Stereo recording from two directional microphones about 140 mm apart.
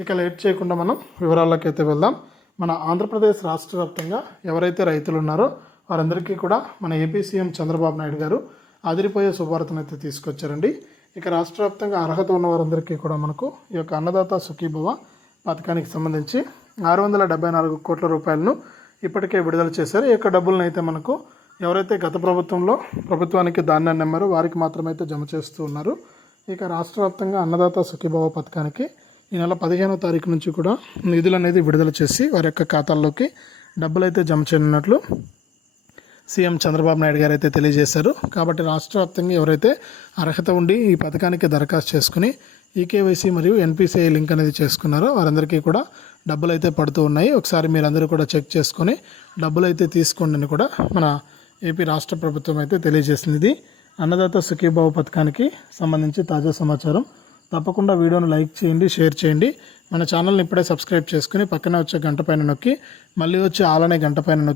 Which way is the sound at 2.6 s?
10° right (ahead or behind).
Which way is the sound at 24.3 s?
25° right (ahead or behind).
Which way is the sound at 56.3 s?
35° left (ahead or behind).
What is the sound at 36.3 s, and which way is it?
Speech, 55° left (ahead or behind).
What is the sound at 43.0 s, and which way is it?
Speech, 50° left (ahead or behind).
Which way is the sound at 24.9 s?
10° right (ahead or behind).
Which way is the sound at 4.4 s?
Centre (ahead or behind).